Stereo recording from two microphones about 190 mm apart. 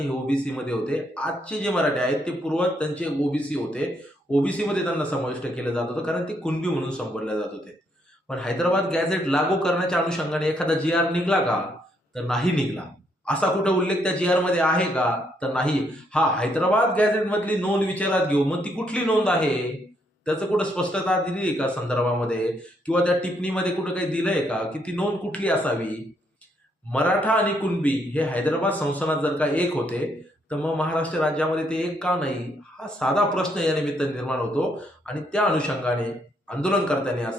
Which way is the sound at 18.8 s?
5° left (ahead or behind).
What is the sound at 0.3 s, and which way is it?
A man's voice, 5° left (ahead or behind).